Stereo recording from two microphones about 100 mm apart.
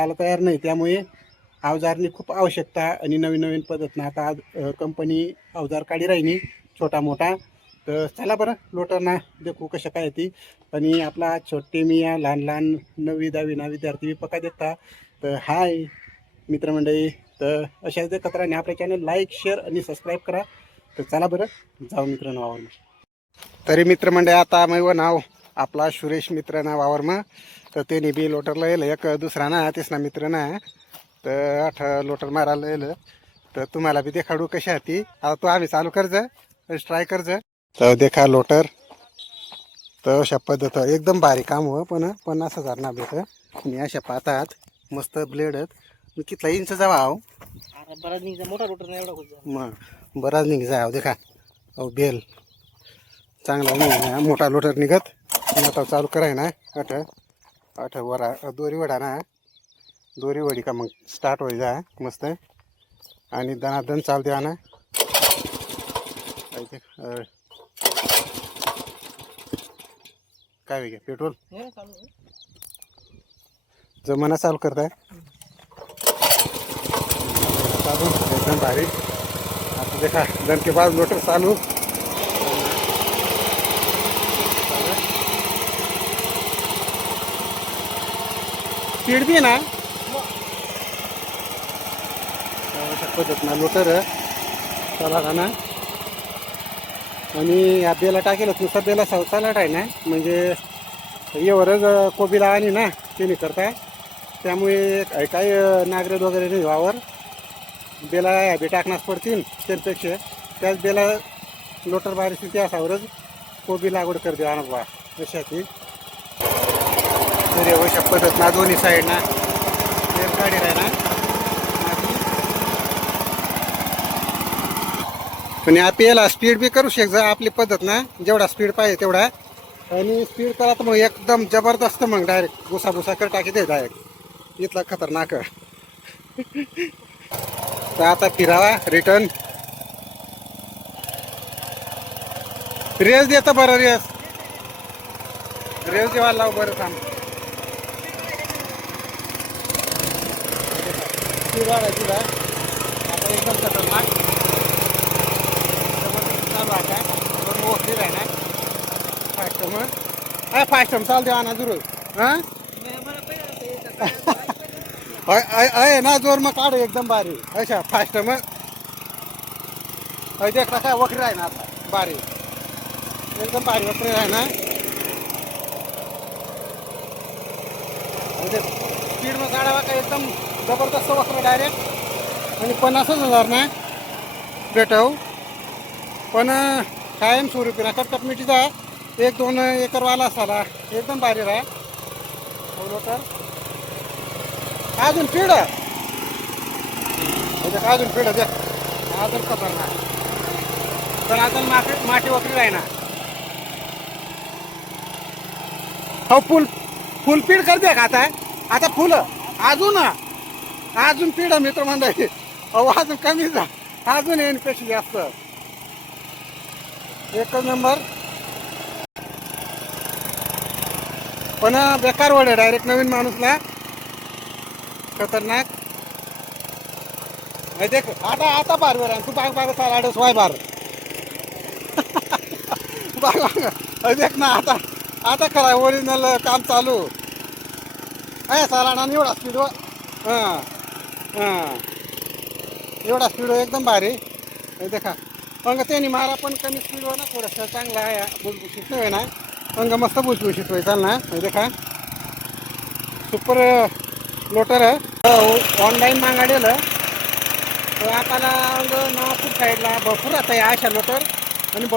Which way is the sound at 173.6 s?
5° right (ahead or behind).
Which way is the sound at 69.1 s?
60° right (ahead or behind).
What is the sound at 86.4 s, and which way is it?
Lawn mower, 70° right (ahead or behind).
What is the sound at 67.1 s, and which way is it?
Bird, 5° right (ahead or behind).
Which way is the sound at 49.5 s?
Centre (ahead or behind).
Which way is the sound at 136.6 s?
10° right (ahead or behind).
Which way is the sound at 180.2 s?
90° right.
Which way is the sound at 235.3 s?
15° right (ahead or behind).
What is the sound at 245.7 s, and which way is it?
Speech, centre (ahead or behind).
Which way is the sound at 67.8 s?
40° right (ahead or behind).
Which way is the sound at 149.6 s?
65° left (ahead or behind).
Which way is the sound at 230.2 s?
50° right (ahead or behind).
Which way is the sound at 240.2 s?
20° right (ahead or behind).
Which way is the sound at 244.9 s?
20° right (ahead or behind).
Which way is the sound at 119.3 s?
25° right (ahead or behind).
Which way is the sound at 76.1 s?
45° right (ahead or behind).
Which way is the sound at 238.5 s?
25° right (ahead or behind).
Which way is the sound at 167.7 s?
20° right (ahead or behind).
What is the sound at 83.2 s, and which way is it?
Lawn mower, 55° right (ahead or behind).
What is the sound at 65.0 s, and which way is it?
Lawn mower, 50° right (ahead or behind).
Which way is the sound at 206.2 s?
15° right (ahead or behind).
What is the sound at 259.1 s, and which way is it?
Speech, 55° right (ahead or behind).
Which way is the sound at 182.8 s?
Centre (ahead or behind).